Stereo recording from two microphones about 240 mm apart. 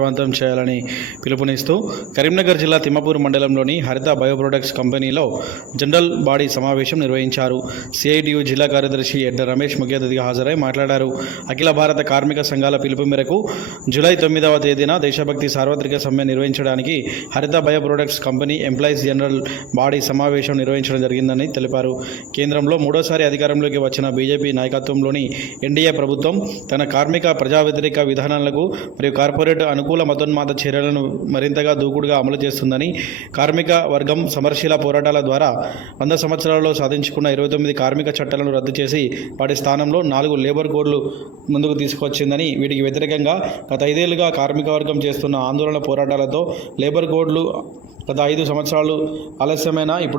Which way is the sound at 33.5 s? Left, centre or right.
Right.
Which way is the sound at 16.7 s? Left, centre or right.
Right.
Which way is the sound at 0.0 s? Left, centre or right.
Right.